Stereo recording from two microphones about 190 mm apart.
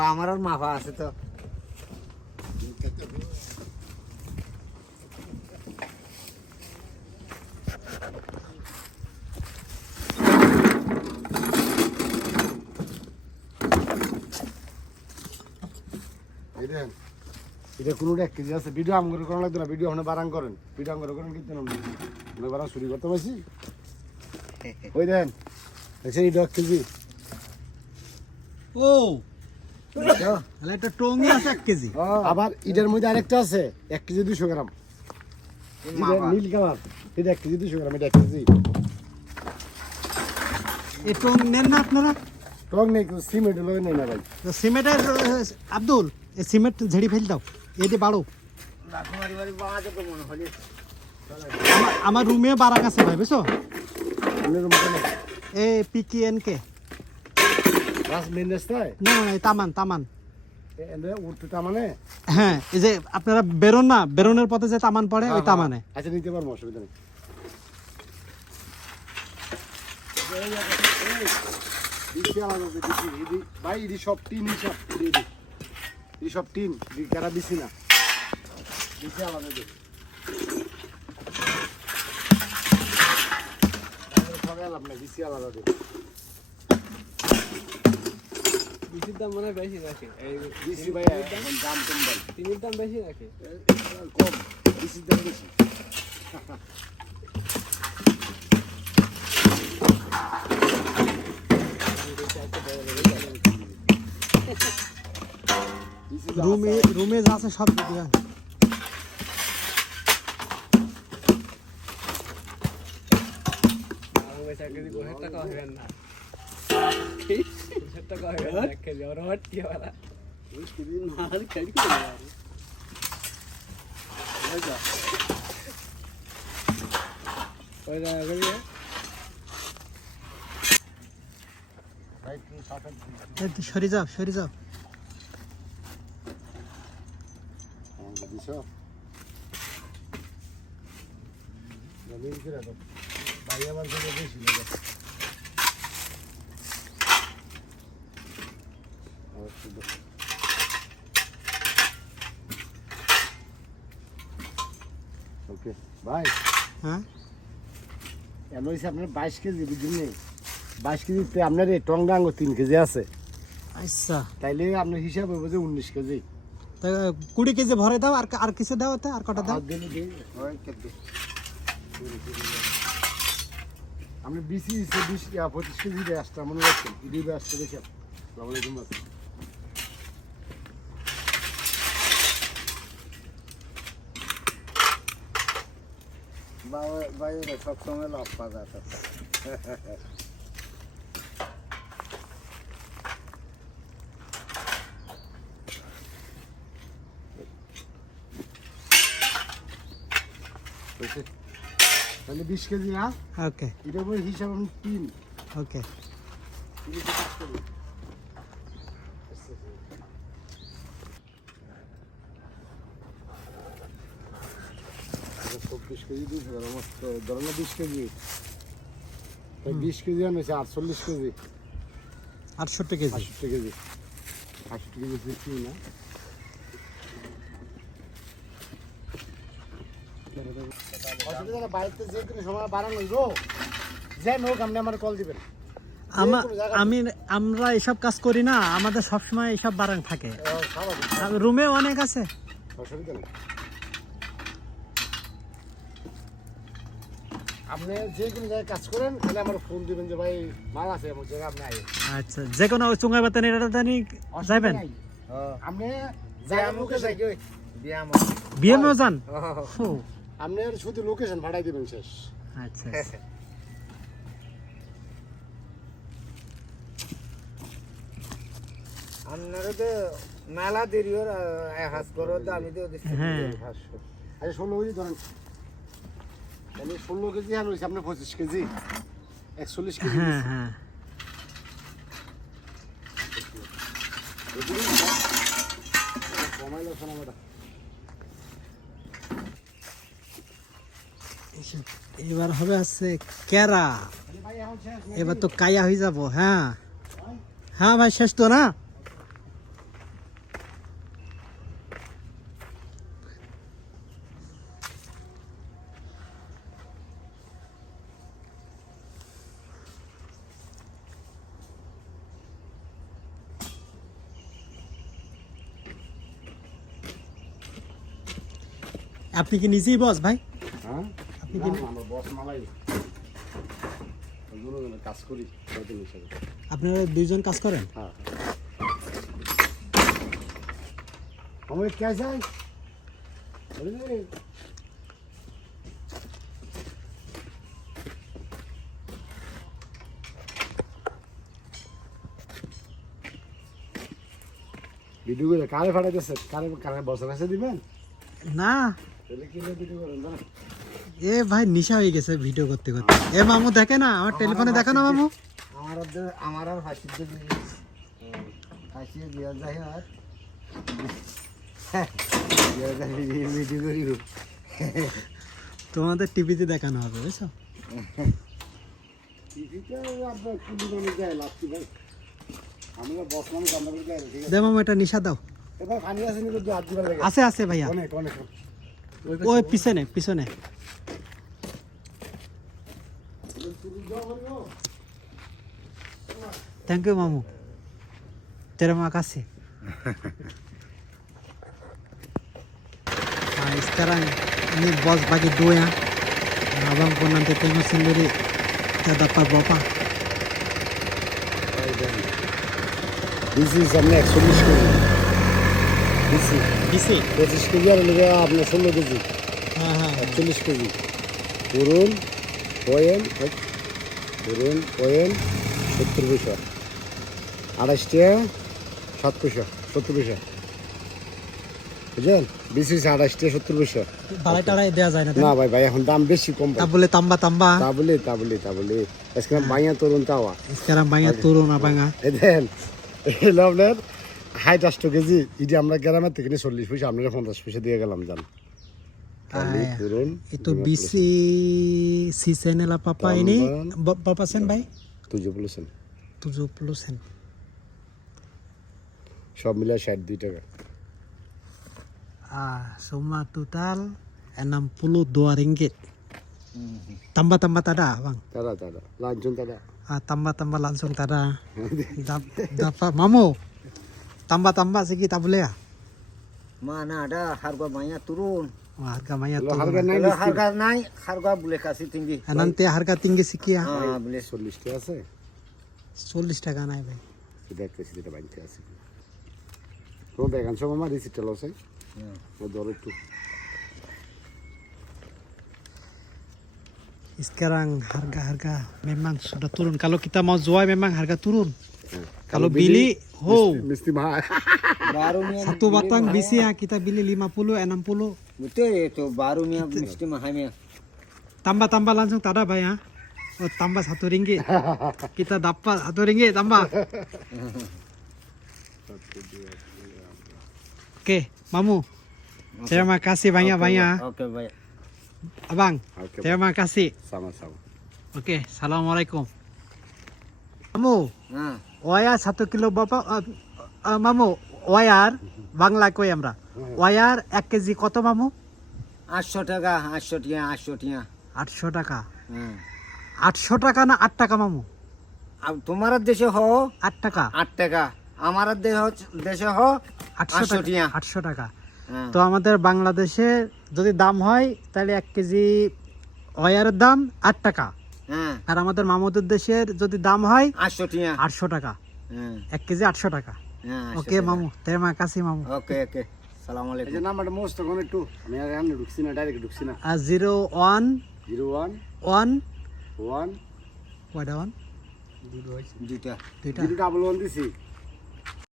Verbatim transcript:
আমার আর মাফা আছে তো এটা কোনো এক কেজি আছে ভিডিও আম করে করা লাগতো না ভিডিও ওখানে বারাং করেন ভিডিও আম করে করেন কিন্তু আমরা বারাং চুরি করতে পারছি ওই দেন দেখছেন এটা এক কেজি ও তাহলে একটা টঙ্গি আছে এক কেজি আবার এটার মধ্যে আরেকটা আছে এক কেজি দুশো গ্রাম নীল কালার এটা এক কেজি দুশো গ্রাম এটা এক কেজি এই টং নেন না আপনারা টং নেই সিমেন্ট লগে নেই না ভাই সিমেন্টের আব্দুল এই সিমেন্ট ঝেড়ি ফেল দাও এটি বাড়ো আমার রুমে বারাক আছে ভাই বুঝছো এ পিকি এন কে না না তামান তামান তামানে হ্যাঁ এই যে আপনারা বেরোন না বেরোনের পথে যে তামান পড়ে ওই তামানে আচ্ছা নিতে পারবো অসুবিধা নেই ভাই এটি সব টিন হিসাব এটি সব টিন কারা দিছি না দিছি আলাদা দিই আপনার দিছি আলাদা দিই দিছির দাম মানে বেশি রাখে দিছি ভাই দাম কম ভাই টিনের দাম বেশি রাখে কম দিছির দাম বেশি রুমে রুমে যা আছে সব দিতে হয় আমি চাকরি করে টাকা হবে না টাকা হবে না কে জোর হট্টি वाला এই দিন মাল কাটি করে यार ওইটা ওইটা করিয়ে ভাই কি সাথে এই সরি যাও সরি যাও দিছো জমিন করে দাও ভাই আমার থেকে বেশি লাগে ওকে ভাই হ্যাঁ এমন হইছে আপনার বাইশ কেজি বুঝুন নেই বাইশ কেজিতে আপনার এই টংডাঙ্গ তিন কেজি আছে আচ্ছা তাইলে আপনার হিসাব হবে যে উনিশ কেজি কুড়ি কেজি ভরে দাও আর আর কিছু দাও তো আর কটা দাও আমি বিসি বিশ পঁচিশ কেজি ব্যস্তা মনে রাখছেন ইডি ব্যস্ত দেখে আসসালামাইকুম বাইরে সবসময় লাভ পাওয়া যায় তাহলে বিশ কেজি না ওকে এটা বলে হিসাব আমি তিন ওকে চব্বিশ কেজি দিয়েছে ধরো না বিশ কেজি বিশ কেজি আনেছে আটচল্লিশ কেজি আটষট্টি কেজি আটষট্টি কেজি আটষট্টি কেজি দিচ্ছি না বাড়িতে যে কোনো সময় বাড়ানো যাই হোক আপনি আমার কল দিবেন আমি আমরা এসব কাজ করি না আমাদের সবসময় এইসব বারাং থাকে রুমে অনেক আছে অসুবিধা নেই আপনি যে কোনো জায়গায় কাজ করেন তাহলে আমার ফোন দিবেন যে ভাই মাল আছে এমন জায়গায় আপনি আই আচ্ছা যে কোনো চুঙ্গাই বাতানি এটা জানি যাবেন আপনি যাই আমাকে যাই বিয়াম বিয়ামও যান আপনি শুধু লোকেশন ভাড়াই দিবেন শেষ আচ্ছা আপনারা তো মেলা দেরিও হাস করো তো আমি তো হ্যাঁ আচ্ছা ষোলো কেজি ধরেন তাহলে ষোলো কেজি আর হয়েছে আপনার পঁচিশ কেজি একচল্লিশ কেজি হ্যাঁ হ্যাঁ কমাইলো শোনা এবার হবে আছে কেরা, এবার তো কায়া হয়ে যাব। হ্যাঁ হ্যাঁ ভাই শেষ তো না? আপনি কি নিজেই বস ভাই? হ্যাঁ আপনি কি? আমার বস মালাই, দুজন কাজ করি। আপনারা দুইজন কাজ করেন? হ্যাঁ। আমি কে যাই? ভিডিও করে কারে ফাটাইতেছে? কারে কারে বসে বসে দিবেন না? এ ভাই নিশা হয়ে গেছে ভিডিও করতে করতে। এ মামু দেখে না আমার টেলিফোনে, দেখো না মামু। আমার আমার আর হাসি হাসি দিয়া যায় আর ভিডিও করি, তোমাদের টিভিতে দেখানো হবে বুঝছো? টিভিতে আপনার কুলি মানুষ যায় লাগছে ভাই, আমরা বস মানুষ আমরা করে যাই। দে মামু এটা নিশা দাও। এ ভাই পানি আছে নি? তো হাত দিবার লাগে। আছে আছে ভাইয়া, অনেক অনেক। ওই পিছনে পিছনে থ্যাংক ইউ মামু, terima kasih. Nah sekarang ini bos bagi dua ya, nah, abang pun nanti tengok sendiri kita dapat berapa. This is the next solution. This is this is পঁচিশ কেজি আর লিগে আপনার ষোলো কেজি, হ্যাঁ হ্যাঁ একচল্লিশ KG. পুরুন point পুরুন point সত্তর পয়সা, আড়াইশ টাকা সাত পয়সা, সত্তর পয়সা বুঝলেন? বেশি আড়াইশ টাকা সত্তর পয়সা। বাড়াই টাড়াই দেওয়া যায় না? না ভাই ভাই এখন দাম বেশি কম। তা বলে তাম্বা তাম্বা তা বলে তা বলে তা বলে sekarang banyak turun tawa, sekarang banyak turun abang. দেন এই আপনার হাইট আষ্ট কেজি, এটি আমরা গ্রামের থেকে চল্লিশ পয়সা, আপনারা পঞ্চাশ পয়সা দিয়ে গেলাম জান। Itu bisi sisanya lah papa ini berapa sen bay? tujuh puluh sen. tujuh puluh sen. সব মিলে ষাট দুই টাকা। Ah, semua total enam puluh dua ringgit. Tambah-tambah tada, bang? Tada, tada. Langsung tada. Ah, tambah-tambah langsung tada. Dapat mamu. Tambah-tambah sedikit tak boleh ya? Mana ada harga banyak turun. Oh, harga banyak turun. Harga naik, kalau harga naik, harga boleh kasih tinggi. Nanti harga tinggi sikit ya? Ah, boleh. Solis টাকা আছে? চল্লিশ টাকা নাই ভাই। Sudah ke sini banyak আছে। তো দেখেন সব আমার রিসিট চালাও আছে। হ্যাঁ। ও ধরো একটু। Sekarang harga-harga memang sudah turun. Kalau kita mau jual memang harga turun. Hmm. Kalau beli, oh, mesti mahal. Satu batang bisi ya kita beli lima puluh, enam puluh. Betul itu barunya mesti mahalnya. Tambah-tambah langsung tak ada bayar. Oh, tambah satu ringgit. Kita dapat satu ringgit tambah. Oke, mamu. Terima kasih banyak-banyak. Oke, baik. Abang, okay, terima kasih. Sama-sama. Oke, assalamualaikum. Mamu, nah. Wayar satu kilo berapa? Uh, uh, mamu, wayar Bangla কই আমরা wire এক KG কত মামু? আটশো টাকা। আটশো টাকা আটশো টাকা আটশো টাকা হ্যাঁ আটশো টাকা না আট টাকা মামু? তোমার দেশে হ আট টাকা আট টাকা, আমার দেশে হ আটশো টাকা আটশো টাকা। তো আমাদের বাংলাদেশে যদি দাম হয় তাহলে এক কেজি ওয়্যারের দাম আট টাকা, হ্যাঁ, আর আমাদের মামুদের দেশের যদি দাম হয় আটশো টাকা আটশো টাকা, হ্যাঁ, এক কেজি আটশো টাকা। ওকে মামু, terima kasih মামু। ওকে ওকে, আসসালামু আলাইকুম। এই যে নাম্বারটা মোস্ট কোন একটু আমি আর আমি ঢুকছি না, ডাইরেক্ট ঢুকছি না। Zero one zero one one one কয়টা ওয়ান? দুটো দুইটা দুইটা ডাবল ওয়ান দিছি।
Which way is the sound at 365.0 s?
25° left (ahead or behind).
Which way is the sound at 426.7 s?
20° left (ahead or behind).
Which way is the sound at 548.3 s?
Centre (ahead or behind).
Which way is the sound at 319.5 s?
25° left (ahead or behind).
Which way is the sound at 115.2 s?
55° left (ahead or behind).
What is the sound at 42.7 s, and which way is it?
Speech, 10° right (ahead or behind).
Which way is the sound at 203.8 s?
Centre (ahead or behind).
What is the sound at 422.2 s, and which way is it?
Speech, 60° left (ahead or behind).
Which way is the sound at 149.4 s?
Centre (ahead or behind).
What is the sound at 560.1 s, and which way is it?
Speech, 15° left (ahead or behind).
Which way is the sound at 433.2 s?
35° left (ahead or behind).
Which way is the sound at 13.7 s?
Centre (ahead or behind).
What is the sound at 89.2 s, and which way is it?
Speech, 40° left (ahead or behind).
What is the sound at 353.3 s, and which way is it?
Speech, 20° left (ahead or behind).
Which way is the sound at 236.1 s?
15° left (ahead or behind).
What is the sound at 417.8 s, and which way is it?
Speech, 40° left (ahead or behind).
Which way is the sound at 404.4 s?
5° left (ahead or behind).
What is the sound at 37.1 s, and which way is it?
Speech, 45° left (ahead or behind).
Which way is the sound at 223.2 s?
Centre (ahead or behind).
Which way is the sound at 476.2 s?
30° left (ahead or behind).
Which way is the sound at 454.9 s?
35° left (ahead or behind).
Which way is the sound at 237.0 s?
Centre (ahead or behind).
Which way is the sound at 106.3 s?
20° left (ahead or behind).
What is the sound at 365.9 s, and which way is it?
Speech, 10° left (ahead or behind).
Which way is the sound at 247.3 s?
Centre (ahead or behind).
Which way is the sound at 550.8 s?
Centre (ahead or behind).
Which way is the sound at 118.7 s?
50° left (ahead or behind).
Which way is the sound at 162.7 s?
10° right (ahead or behind).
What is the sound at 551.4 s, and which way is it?
Speech, 10° left (ahead or behind).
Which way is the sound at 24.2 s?
Centre (ahead or behind).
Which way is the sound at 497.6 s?
10° left (ahead or behind).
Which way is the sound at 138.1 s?
Centre (ahead or behind).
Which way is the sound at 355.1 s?
Centre (ahead or behind).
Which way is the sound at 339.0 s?
Centre (ahead or behind).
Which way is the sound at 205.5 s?
15° left (ahead or behind).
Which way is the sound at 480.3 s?
5° right (ahead or behind).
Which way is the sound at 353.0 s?
Centre (ahead or behind).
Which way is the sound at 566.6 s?
20° left (ahead or behind).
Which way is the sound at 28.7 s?
25° left (ahead or behind).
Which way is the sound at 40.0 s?
20° right (ahead or behind).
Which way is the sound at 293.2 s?
5° left (ahead or behind).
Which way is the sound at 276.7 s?
Centre (ahead or behind).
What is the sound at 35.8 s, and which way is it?
Speech, centre (ahead or behind).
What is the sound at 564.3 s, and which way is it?
Speech, 20° left (ahead or behind).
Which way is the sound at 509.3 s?
50° right (ahead or behind).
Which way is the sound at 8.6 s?
Centre (ahead or behind).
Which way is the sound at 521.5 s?
Centre (ahead or behind).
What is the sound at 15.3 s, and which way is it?
Keys jangling, 30° right (ahead or behind).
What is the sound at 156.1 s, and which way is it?
Coin, centre (ahead or behind).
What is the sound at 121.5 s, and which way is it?
Speech, centre (ahead or behind).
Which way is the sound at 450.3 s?
55° left (ahead or behind).